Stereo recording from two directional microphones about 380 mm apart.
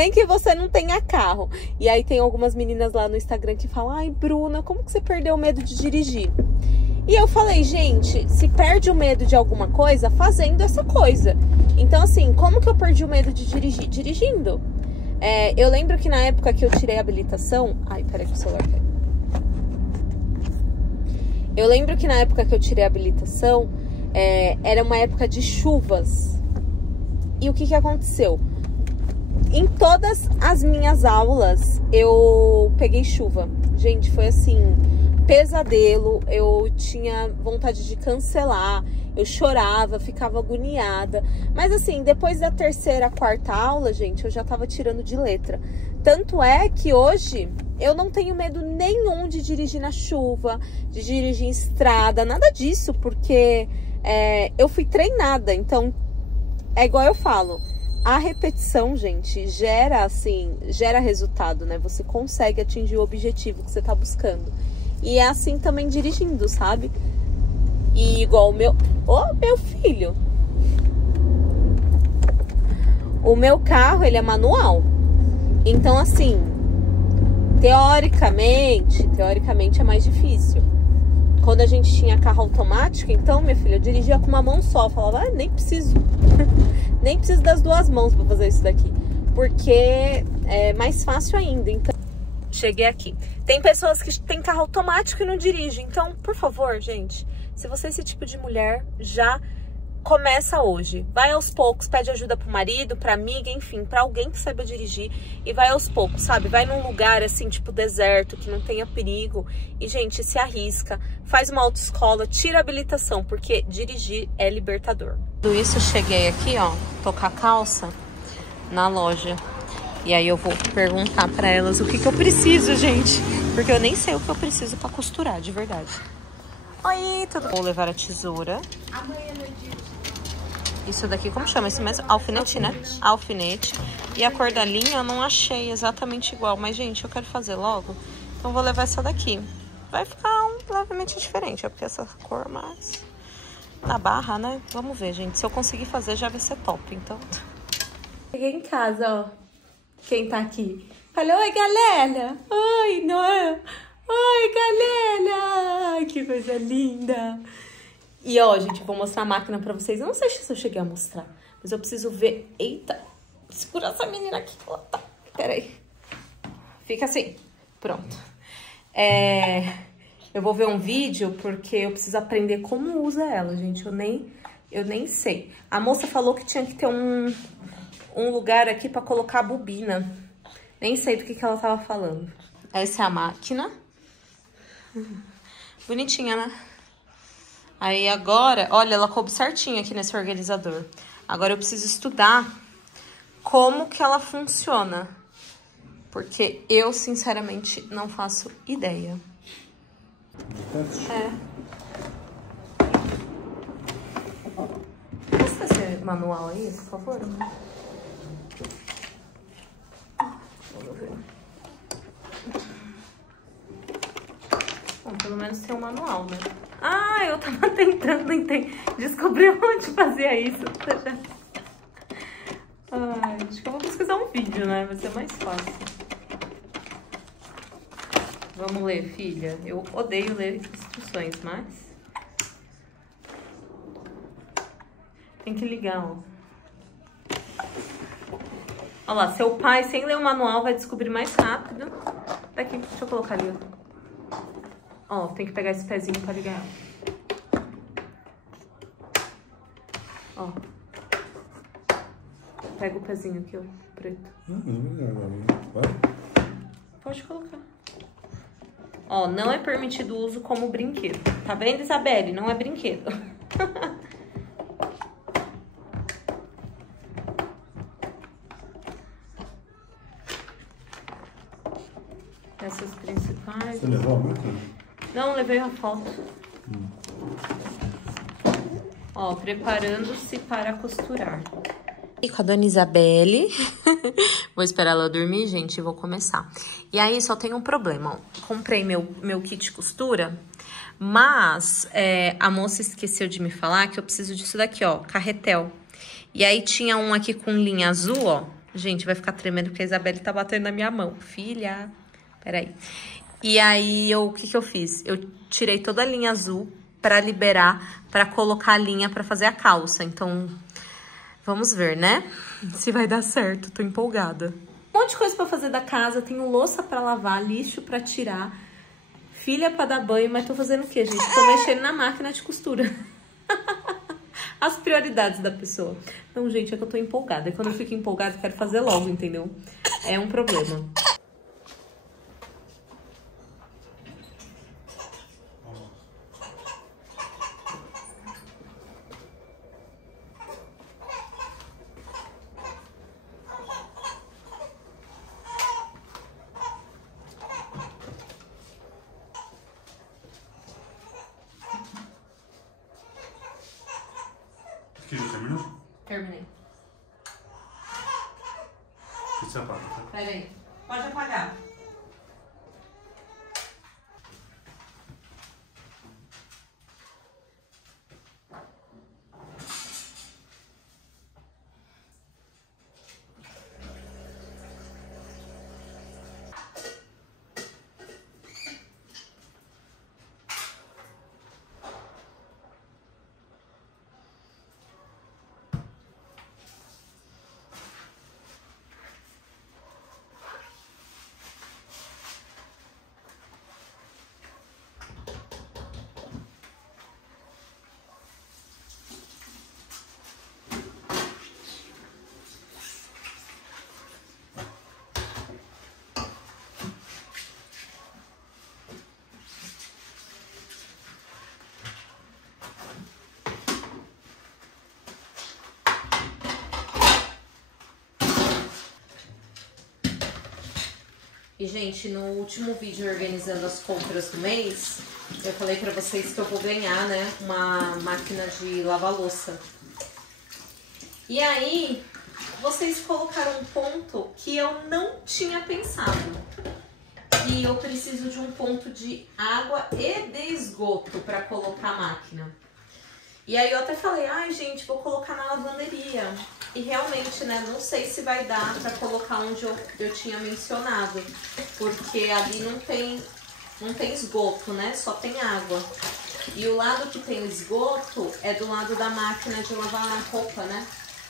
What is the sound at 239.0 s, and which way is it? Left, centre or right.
A woman's voice, centre.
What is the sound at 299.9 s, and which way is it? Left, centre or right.
A woman's voice, centre.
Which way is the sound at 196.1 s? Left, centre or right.
Centre.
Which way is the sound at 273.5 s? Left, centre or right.
Centre.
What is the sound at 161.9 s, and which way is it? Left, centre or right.
A woman's voice, centre.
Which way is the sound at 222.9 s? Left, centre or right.
Centre.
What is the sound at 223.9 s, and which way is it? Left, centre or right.
A woman's voice, centre.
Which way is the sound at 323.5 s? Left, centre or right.
Centre.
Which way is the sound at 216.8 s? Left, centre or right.
Centre.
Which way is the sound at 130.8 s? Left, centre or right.
Centre.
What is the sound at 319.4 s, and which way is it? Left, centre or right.
A woman's voice, centre.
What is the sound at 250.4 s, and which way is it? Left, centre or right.
A woman's voice, centre.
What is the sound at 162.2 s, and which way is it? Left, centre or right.
A woman's voice, centre.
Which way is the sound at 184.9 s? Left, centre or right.
Centre.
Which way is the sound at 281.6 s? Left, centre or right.
Centre.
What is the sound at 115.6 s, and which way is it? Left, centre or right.
Speech, centre.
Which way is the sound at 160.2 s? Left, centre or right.
Centre.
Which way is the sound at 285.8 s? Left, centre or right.
Centre.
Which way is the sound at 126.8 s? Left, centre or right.
Centre.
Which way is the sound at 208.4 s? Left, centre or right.
Left.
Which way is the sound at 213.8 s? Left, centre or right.
Centre.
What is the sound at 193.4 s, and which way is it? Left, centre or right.
Speech, centre.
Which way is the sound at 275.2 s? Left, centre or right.
Centre.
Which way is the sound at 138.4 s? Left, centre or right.
Centre.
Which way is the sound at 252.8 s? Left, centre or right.
Centre.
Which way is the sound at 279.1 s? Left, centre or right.
Centre.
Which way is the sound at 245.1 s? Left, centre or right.
Centre.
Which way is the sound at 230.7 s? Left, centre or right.
Centre.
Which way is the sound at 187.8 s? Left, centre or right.
Centre.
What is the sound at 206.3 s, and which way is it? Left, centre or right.
A woman's voice, centre.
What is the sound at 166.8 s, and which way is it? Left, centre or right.
A woman's voice, centre.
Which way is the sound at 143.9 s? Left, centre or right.
Centre.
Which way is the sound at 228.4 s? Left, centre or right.
Centre.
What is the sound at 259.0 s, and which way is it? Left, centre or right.
A woman's voice, centre.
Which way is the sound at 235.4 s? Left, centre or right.
Centre.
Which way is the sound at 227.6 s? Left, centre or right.
Centre.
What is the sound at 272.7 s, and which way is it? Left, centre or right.
Music, centre.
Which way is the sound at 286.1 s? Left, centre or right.
Centre.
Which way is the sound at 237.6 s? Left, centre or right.
Centre.